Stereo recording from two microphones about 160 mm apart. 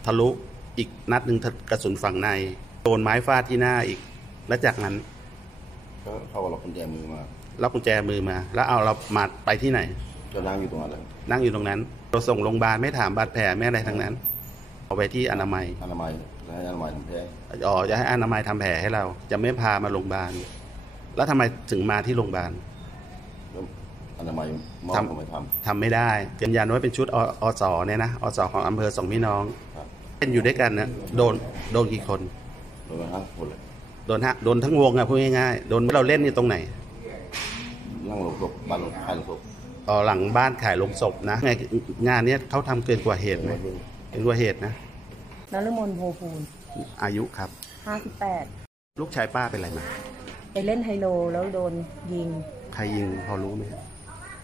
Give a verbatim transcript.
ทะลุอีกนัดหนึ่งกระสุนฝั่งในโดนไม้ฟาดที่หน้าอีกและจากนั้นก็เขาล็อกกุญแจมือมาล็อกกุญแจมือมาแล้วเอาเรามาไปที่ไหนก็นั่งอยู่ตรงนั้นนั่งอยู่ตรงนั้นเราส่งโรงพยาบาลไม่ถามบาดแผลไม่อะไรทั้งนั้นเอาไปที่อนามัยอนามัยจะให้อนามัยทำแผลอ๋อจะให้อนามัยทำแผลให้เราจะไม่พามาโรงพยาบาลแล้วทำไมถึงมาที่โรงพยาบาลอนามัยทำไม่ทำทำไม่ได้ยืนยันว่าเป็นชุดอสเนี่ยนะอสของอำเภอสองพี่น้องเป็นอยู่ด้วยกันนะโดนโดนกี่คนโดนห้าคนเลยโดนฮะโดนทั้งวงอะพูดง่ายๆโดนเราเล่นนี่ตรงไหนนั่งลงศพบ้านขายลงศพอ๋อหลังบ้านขายลงศพนะไงงานนี้เขาทำเกินกว่าเหตุไหมเกินกว่าเหตุนะนฤมลโพภูลอายุครับห้าสิบแปดลูกชายป้าเป็นอะไรมาไปเล่นไฮโลแล้วโดนยิงใครยิงพอรู้ไหม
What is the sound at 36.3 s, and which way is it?
A man's voice, 5° right (ahead or behind).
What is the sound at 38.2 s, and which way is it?
A man's voice, 5° left (ahead or behind).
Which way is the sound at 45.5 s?
15° right (ahead or behind).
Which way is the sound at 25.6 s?
Centre (ahead or behind).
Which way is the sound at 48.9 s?
10° left (ahead or behind).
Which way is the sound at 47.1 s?
15° left (ahead or behind).